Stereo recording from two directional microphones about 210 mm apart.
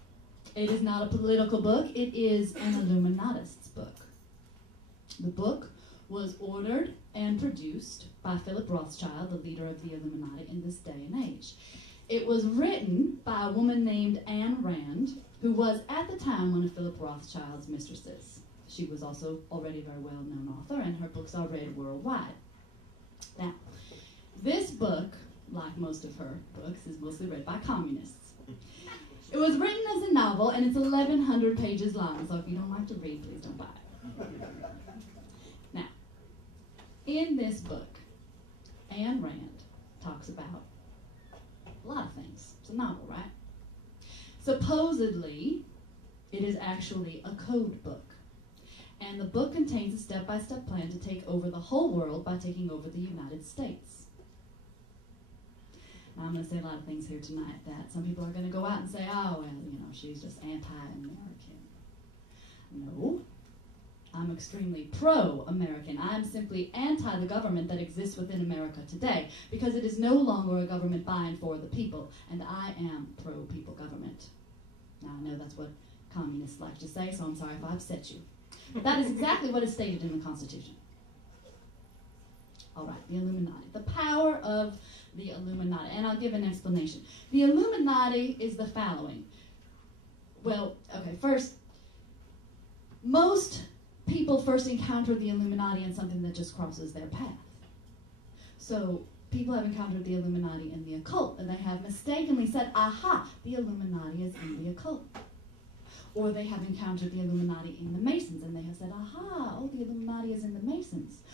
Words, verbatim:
It is not a political book. It is an Illuminatist's book. The book was ordered and produced by Philip Rothschild, the leader of the Illuminati in this day and age. It was written by a woman named Anne Rand, who was at the time one of Philip Rothschild's mistresses. She was also already a very well-known author, and her books are read worldwide. Now, this book, like most of her books, is mostly read by communists. It was written as a novel, and it's eleven hundred pages long, so if you don't like to read, please don't buy it. Now, in this book, Anne Rand talks about a lot of things. It's a novel, right? Supposedly, it is actually a code book. And the book contains a step-by-step plan to take over the whole world by taking over the United States. Now, I'm going to say a lot of things here tonight that some people are going to go out and say, oh, well, you know, she's just anti-American. No. I'm extremely pro-American. I'm simply anti the government that exists within America today, because it is no longer a government by and for the people, and I am pro-people government. Now, I know that's what communists like to say, so I'm sorry if I upset you. But that is exactly what is stated in the Constitution. All right, the Illuminati. The power of the Illuminati, and I'll give an explanation. The Illuminati is the following. Well, okay, first, most people first encounter the Illuminati in something that just crosses their path. So people have encountered the Illuminati in the occult, and they have mistakenly said, aha, the Illuminati is in the occult. Or they have encountered the Illuminati in the Masons, and they have said, aha, oh, the Illuminati is in the Masons.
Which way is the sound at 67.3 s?
20° left (ahead or behind).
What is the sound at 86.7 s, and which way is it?
Speech, 25° left (ahead or behind).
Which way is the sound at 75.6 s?
25° left (ahead or behind).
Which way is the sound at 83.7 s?
20° left (ahead or behind).